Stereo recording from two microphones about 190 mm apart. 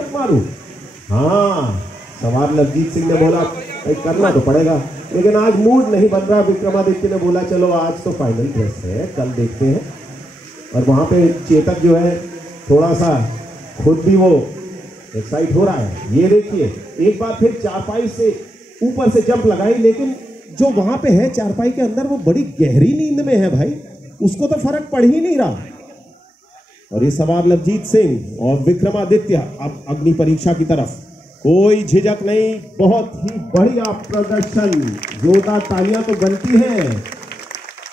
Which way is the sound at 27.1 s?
25° left (ahead or behind).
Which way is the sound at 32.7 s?
40° left (ahead or behind).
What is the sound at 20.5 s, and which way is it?
Speech, 10° left (ahead or behind).